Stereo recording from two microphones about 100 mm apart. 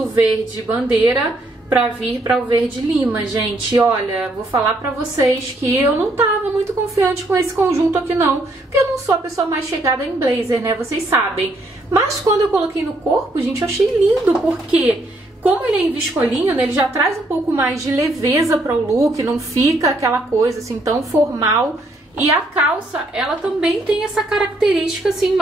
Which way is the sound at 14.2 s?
10° right (ahead or behind).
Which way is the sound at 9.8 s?
25° right (ahead or behind).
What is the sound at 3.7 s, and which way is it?
Speech, 35° right (ahead or behind).